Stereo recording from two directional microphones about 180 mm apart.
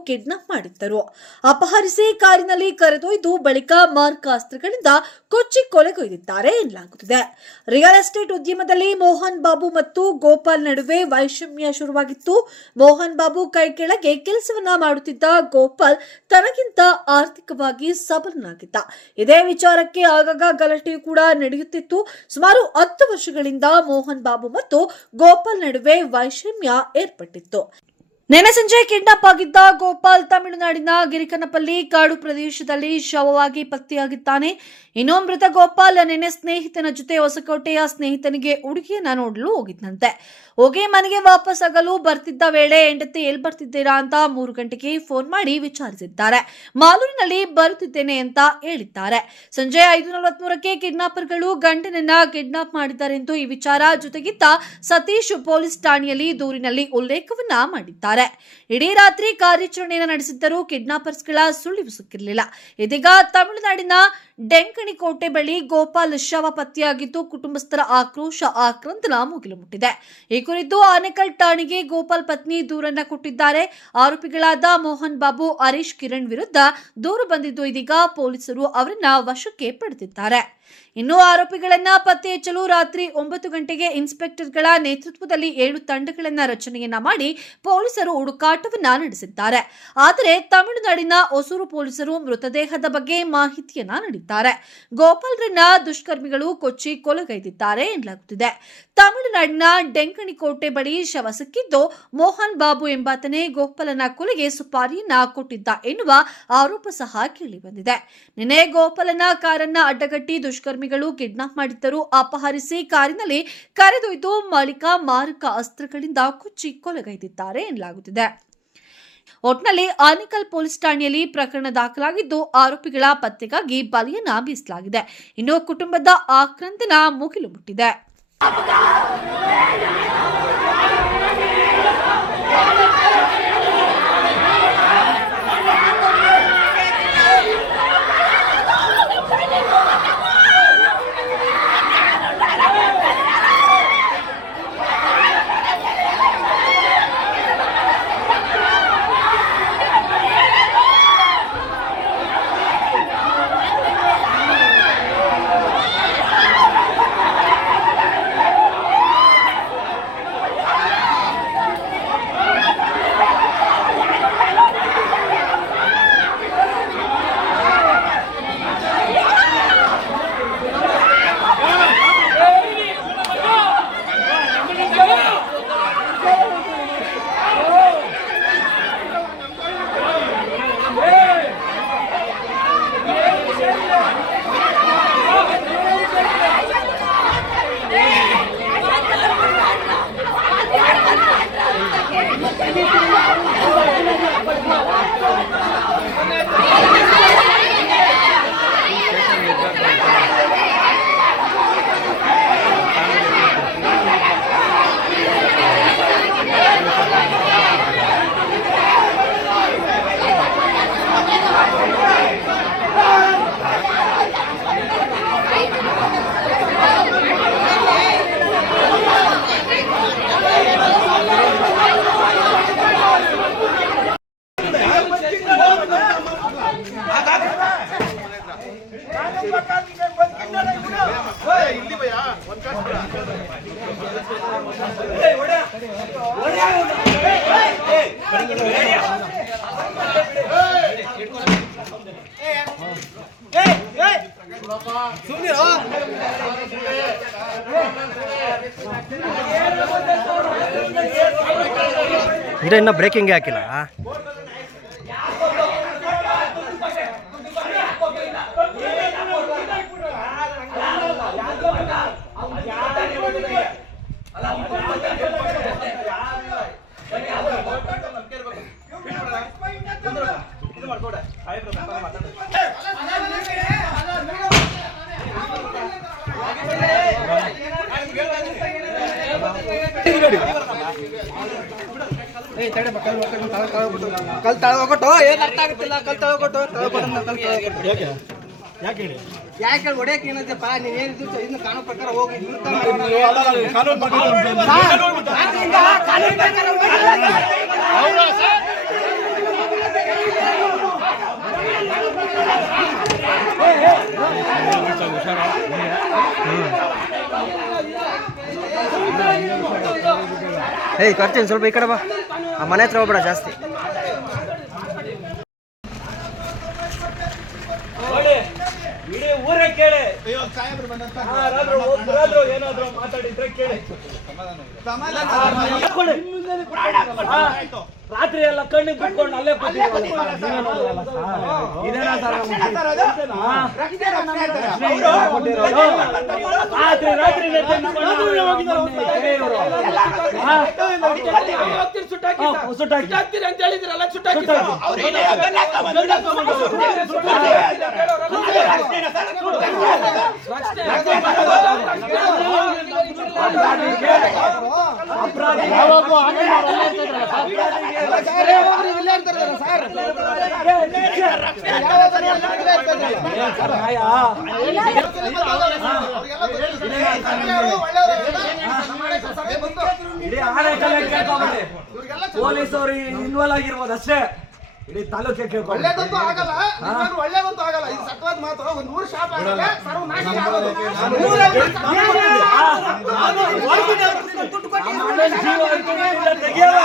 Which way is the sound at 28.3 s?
Centre (ahead or behind).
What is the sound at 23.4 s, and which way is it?
A woman's voice, 25° right (ahead or behind).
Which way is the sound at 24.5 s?
Centre (ahead or behind).